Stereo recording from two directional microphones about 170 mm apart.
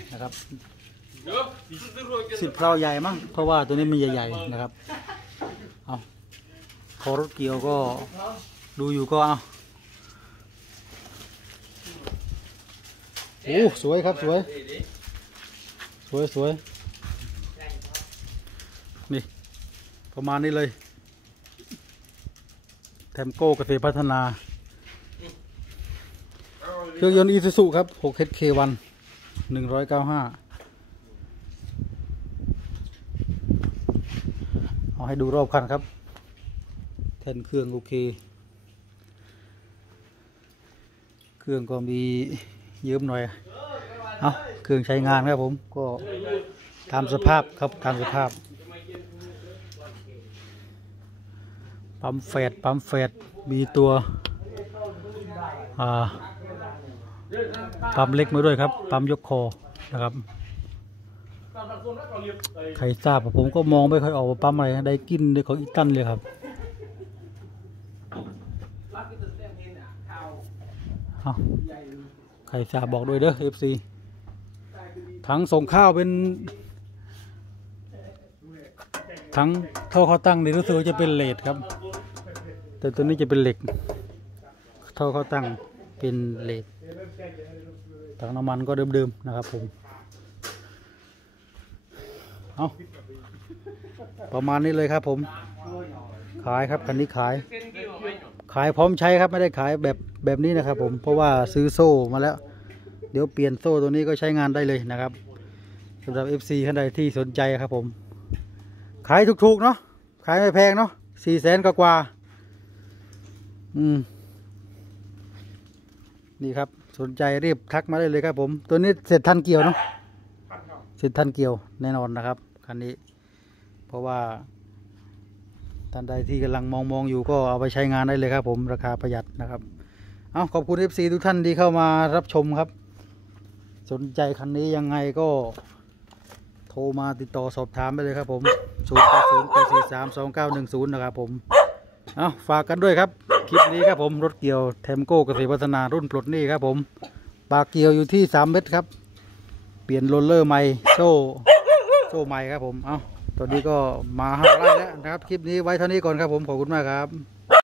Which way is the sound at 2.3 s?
20° left (ahead or behind).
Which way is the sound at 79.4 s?
65° left (ahead or behind).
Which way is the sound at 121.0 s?
30° left (ahead or behind).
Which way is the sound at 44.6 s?
5° left (ahead or behind).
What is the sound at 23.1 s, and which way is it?
Speech, 15° left (ahead or behind).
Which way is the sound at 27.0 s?
25° left (ahead or behind).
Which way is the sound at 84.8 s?
25° left (ahead or behind).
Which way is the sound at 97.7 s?
5° left (ahead or behind).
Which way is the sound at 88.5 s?
10° right (ahead or behind).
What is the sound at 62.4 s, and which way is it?
Speech, 20° left (ahead or behind).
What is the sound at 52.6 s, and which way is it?
A man's voice, 15° right (ahead or behind).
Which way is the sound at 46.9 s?
5° right (ahead or behind).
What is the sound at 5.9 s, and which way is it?
A man's voice, 30° left (ahead or behind).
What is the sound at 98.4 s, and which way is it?
Speech, 10° right (ahead or behind).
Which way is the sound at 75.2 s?
30° left (ahead or behind).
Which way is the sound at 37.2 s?
40° left (ahead or behind).